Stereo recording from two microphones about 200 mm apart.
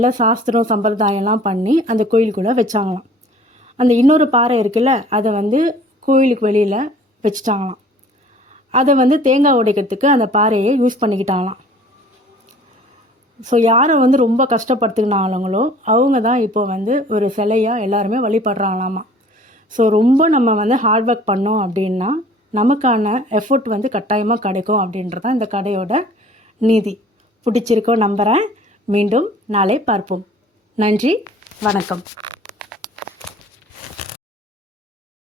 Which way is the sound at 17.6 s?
35° right (ahead or behind).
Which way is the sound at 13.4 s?
35° right (ahead or behind).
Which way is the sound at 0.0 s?
40° right (ahead or behind).